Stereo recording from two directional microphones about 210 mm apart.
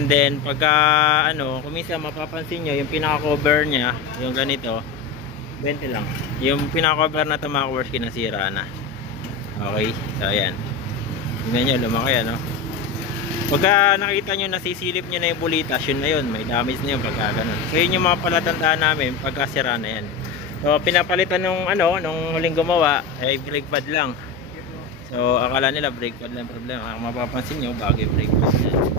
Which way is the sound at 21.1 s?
5° right (ahead or behind).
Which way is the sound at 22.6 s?
15° left (ahead or behind).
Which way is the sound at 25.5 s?
5° left (ahead or behind).